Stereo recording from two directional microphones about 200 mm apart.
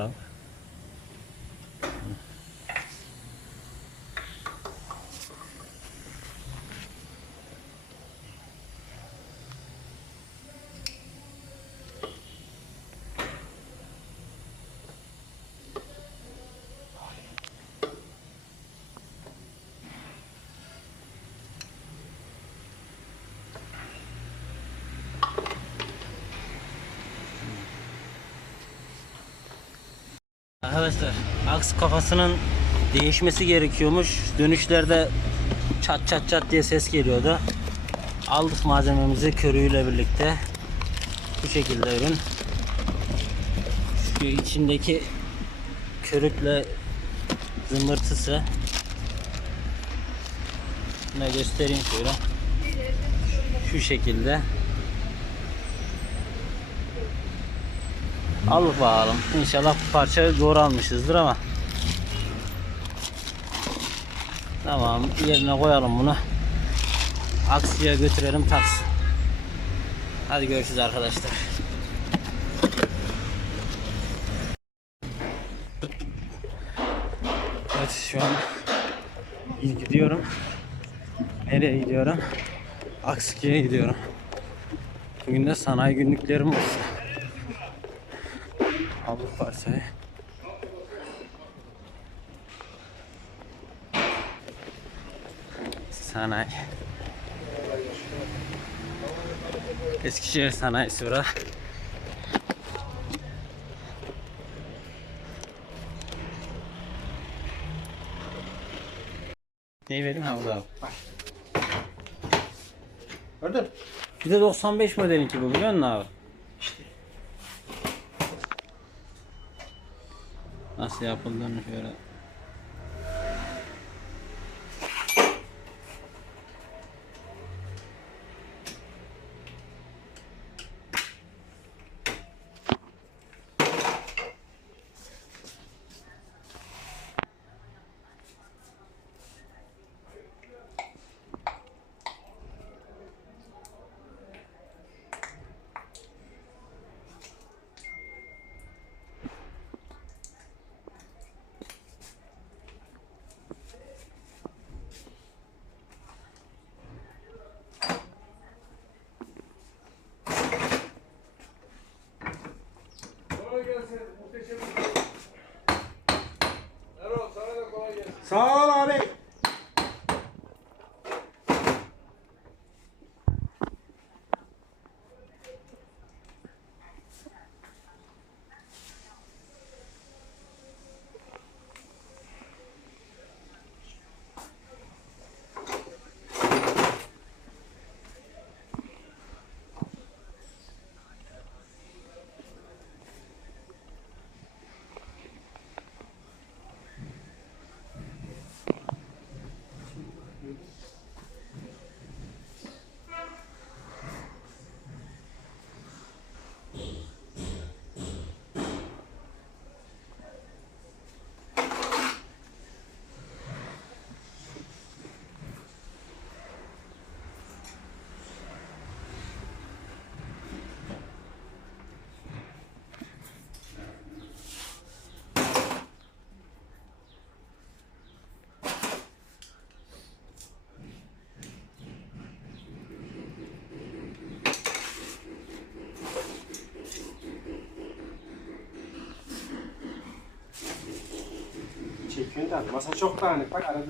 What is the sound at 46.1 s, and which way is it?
Speech, 10° right (ahead or behind).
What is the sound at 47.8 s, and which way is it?
Speech, 5° right (ahead or behind).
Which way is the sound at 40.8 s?
10° right (ahead or behind).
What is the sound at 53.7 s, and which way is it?
Speech, 5° right (ahead or behind).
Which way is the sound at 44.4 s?
35° right (ahead or behind).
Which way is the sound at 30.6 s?
5° right (ahead or behind).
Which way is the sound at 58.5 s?
15° right (ahead or behind).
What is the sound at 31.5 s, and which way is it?
Speech, 5° right (ahead or behind).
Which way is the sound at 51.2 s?
5° right (ahead or behind).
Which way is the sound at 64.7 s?
15° right (ahead or behind).